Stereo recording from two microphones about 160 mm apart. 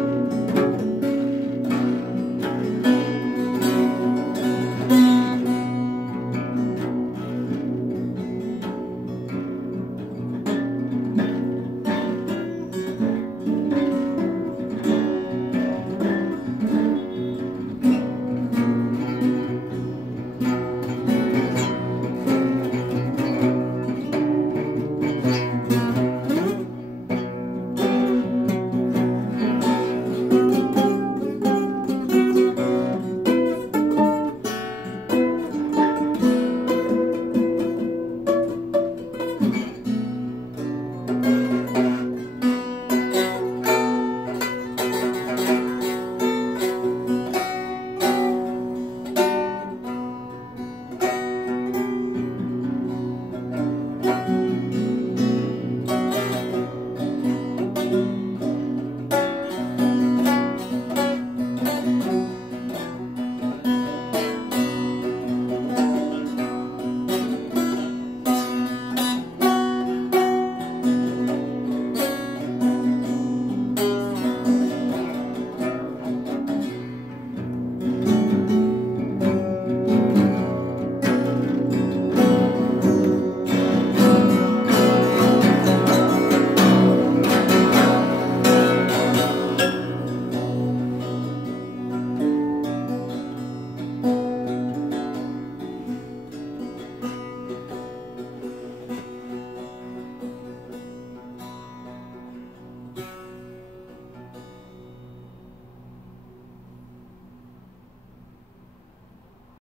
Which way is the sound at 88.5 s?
20° right (ahead or behind).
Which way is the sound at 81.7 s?
25° right (ahead or behind).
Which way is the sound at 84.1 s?
25° right (ahead or behind).